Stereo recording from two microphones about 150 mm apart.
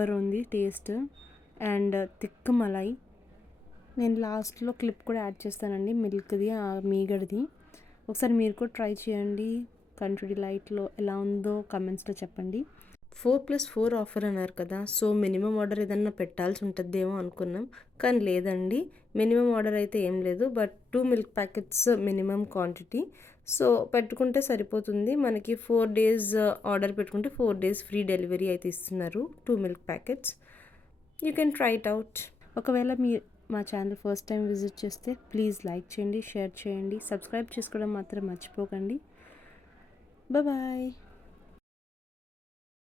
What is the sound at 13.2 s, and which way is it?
Speech, 5° left (ahead or behind).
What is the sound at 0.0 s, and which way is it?
A woman's voice, 10° left (ahead or behind).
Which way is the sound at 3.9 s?
25° left (ahead or behind).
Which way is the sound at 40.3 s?
20° left (ahead or behind).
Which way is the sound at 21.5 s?
15° left (ahead or behind).